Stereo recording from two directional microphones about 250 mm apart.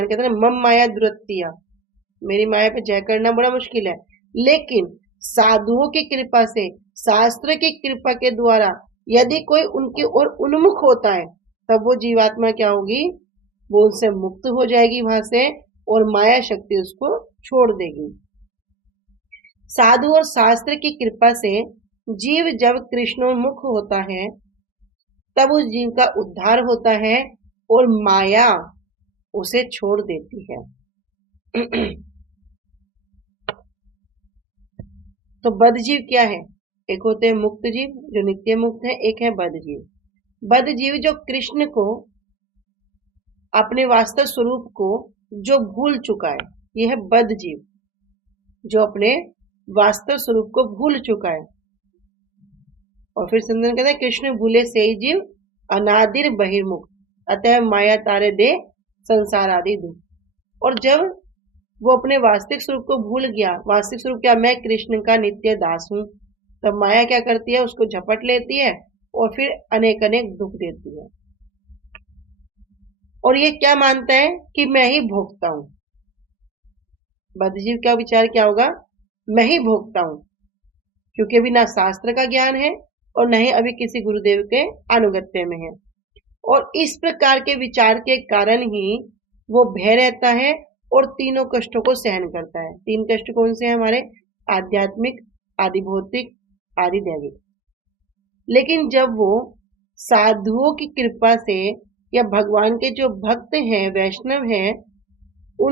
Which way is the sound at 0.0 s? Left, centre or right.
Right.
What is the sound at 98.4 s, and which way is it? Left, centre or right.
A woman's voice, right.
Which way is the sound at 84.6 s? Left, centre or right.
Right.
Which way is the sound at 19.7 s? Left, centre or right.
Right.